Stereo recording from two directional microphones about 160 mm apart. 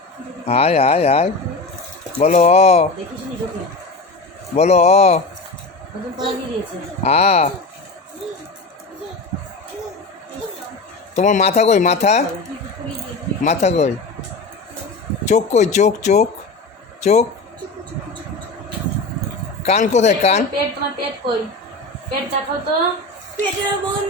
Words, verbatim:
আয় আয় আয় বলো অ বলো অ আ তোমার মাথা কই মাথা মাথা কই চোখ কই চোখ চোখ চোখ কান কোথায় কান পেট তোমার পেট কই পেট দেখাও তো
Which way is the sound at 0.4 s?
40° left (ahead or behind).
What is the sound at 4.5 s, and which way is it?
Speech, 45° left (ahead or behind).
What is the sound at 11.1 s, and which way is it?
A man's voice, 45° left (ahead or behind).